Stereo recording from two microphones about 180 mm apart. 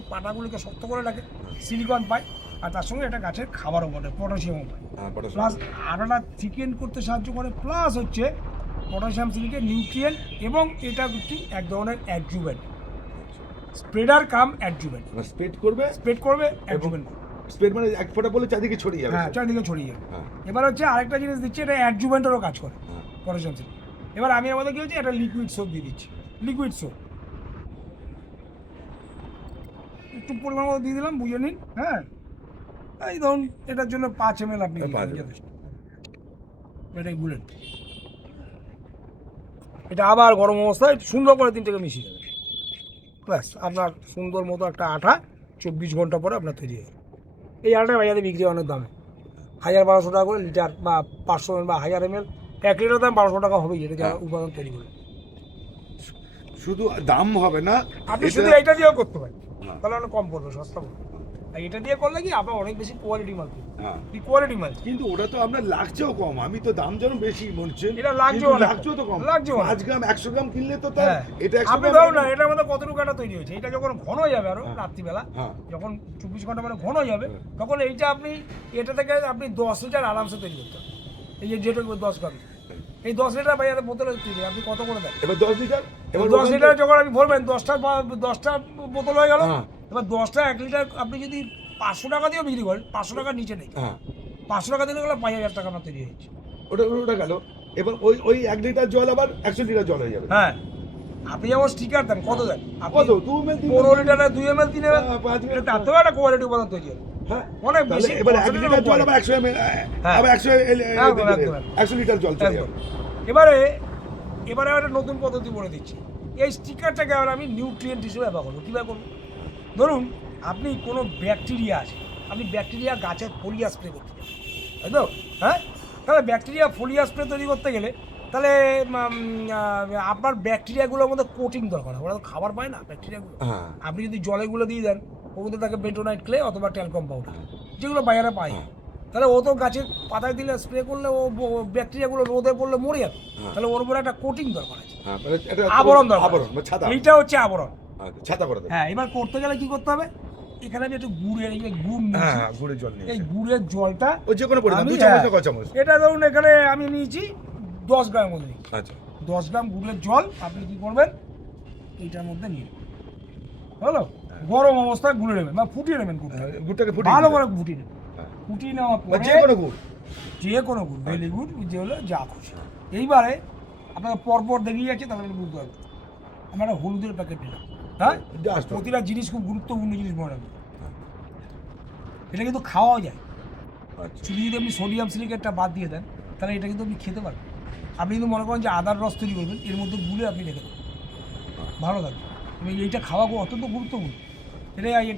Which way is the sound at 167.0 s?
10° right (ahead or behind).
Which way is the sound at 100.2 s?
Centre (ahead or behind).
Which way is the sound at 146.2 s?
45° right (ahead or behind).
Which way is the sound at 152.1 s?
65° right (ahead or behind).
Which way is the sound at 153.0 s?
25° right (ahead or behind).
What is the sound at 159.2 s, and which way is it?
Speech, 5° right (ahead or behind).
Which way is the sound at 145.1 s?
40° right (ahead or behind).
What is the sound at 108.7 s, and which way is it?
A man's voice, 45° right (ahead or behind).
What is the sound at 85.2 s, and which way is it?
Music, 35° right (ahead or behind).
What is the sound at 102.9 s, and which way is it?
A man's voice, 35° right (ahead or behind).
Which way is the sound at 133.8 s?
5° right (ahead or behind).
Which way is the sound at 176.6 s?
Centre (ahead or behind).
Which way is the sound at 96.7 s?
35° right (ahead or behind).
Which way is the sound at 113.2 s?
5° left (ahead or behind).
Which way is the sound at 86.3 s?
5° right (ahead or behind).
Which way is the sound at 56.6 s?
65° right (ahead or behind).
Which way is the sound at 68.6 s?
45° right (ahead or behind).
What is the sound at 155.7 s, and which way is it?
Speech, 15° right (ahead or behind).